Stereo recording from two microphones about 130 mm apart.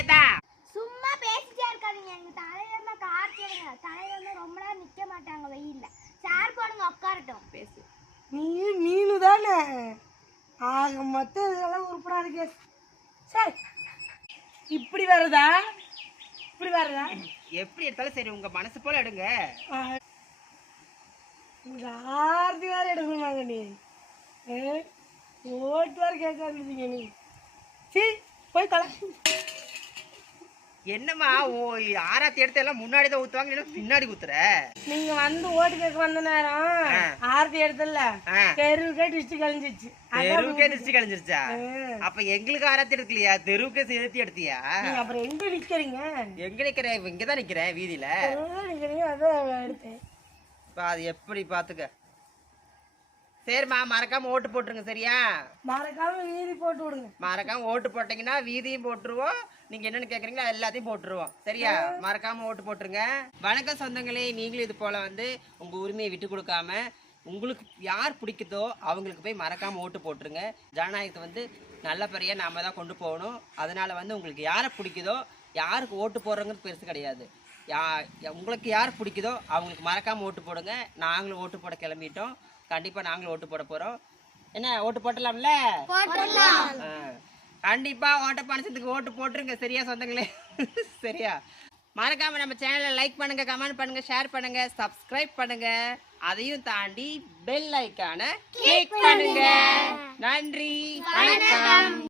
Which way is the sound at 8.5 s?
Centre (ahead or behind).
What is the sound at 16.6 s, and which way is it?
Speech, 5° left (ahead or behind).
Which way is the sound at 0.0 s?
10° right (ahead or behind).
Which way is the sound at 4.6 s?
25° right (ahead or behind).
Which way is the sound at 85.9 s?
20° right (ahead or behind).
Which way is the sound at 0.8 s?
30° right (ahead or behind).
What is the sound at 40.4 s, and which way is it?
A man's voice, 20° right (ahead or behind).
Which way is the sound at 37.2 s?
5° right (ahead or behind).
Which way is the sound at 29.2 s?
45° right (ahead or behind).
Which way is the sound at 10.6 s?
Centre (ahead or behind).